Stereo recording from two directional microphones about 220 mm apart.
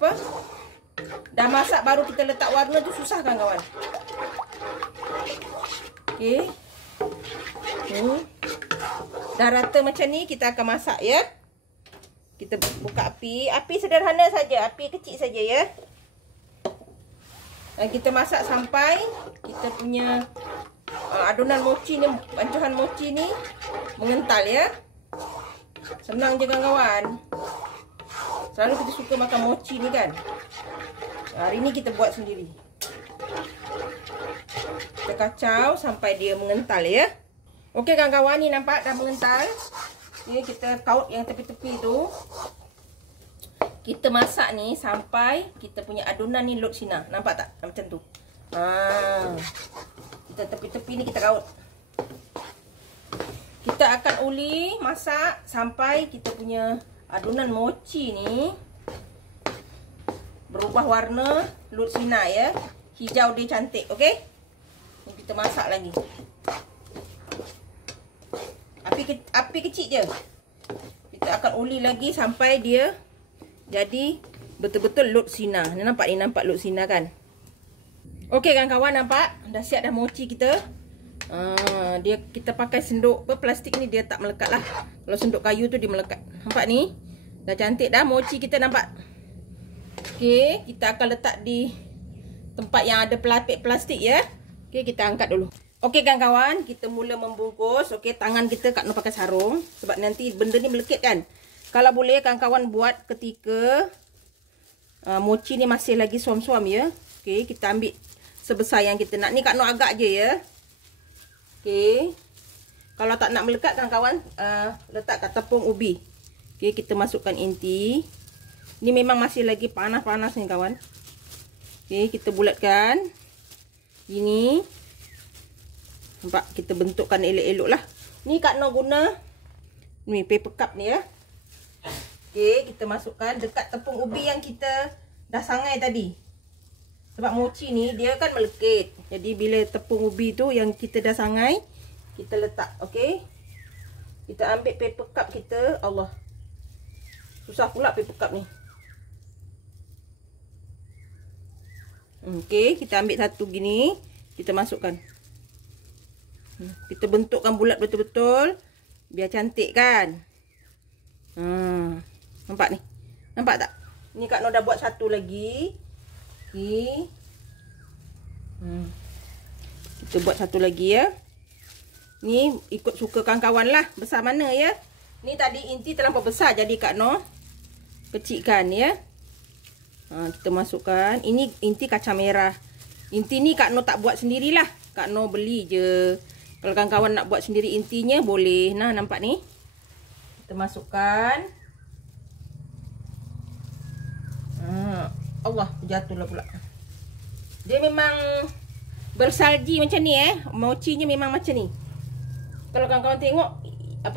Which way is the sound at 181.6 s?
45° right (ahead or behind).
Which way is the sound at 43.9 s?
50° right (ahead or behind).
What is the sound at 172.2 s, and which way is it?
Speech, 50° right (ahead or behind).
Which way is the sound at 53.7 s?
50° right (ahead or behind).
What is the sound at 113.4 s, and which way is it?
Speech, 45° right (ahead or behind).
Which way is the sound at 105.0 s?
45° right (ahead or behind).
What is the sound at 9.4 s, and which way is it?
A woman's voice, 50° right (ahead or behind).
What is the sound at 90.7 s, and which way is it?
A woman's voice, 50° right (ahead or behind).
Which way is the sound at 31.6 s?
50° right (ahead or behind).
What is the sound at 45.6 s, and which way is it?
Speech, 50° right (ahead or behind).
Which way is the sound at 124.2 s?
45° right (ahead or behind).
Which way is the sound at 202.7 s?
50° right (ahead or behind).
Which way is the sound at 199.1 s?
45° right (ahead or behind).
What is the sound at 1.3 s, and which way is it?
A woman's voice, 50° right (ahead or behind).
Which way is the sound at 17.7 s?
50° right (ahead or behind).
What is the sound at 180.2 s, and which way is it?
Speech, 45° right (ahead or behind).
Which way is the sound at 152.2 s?
50° right (ahead or behind).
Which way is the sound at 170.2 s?
50° right (ahead or behind).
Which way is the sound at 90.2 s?
50° right (ahead or behind).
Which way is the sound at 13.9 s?
10° right (ahead or behind).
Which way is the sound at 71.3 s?
50° right (ahead or behind).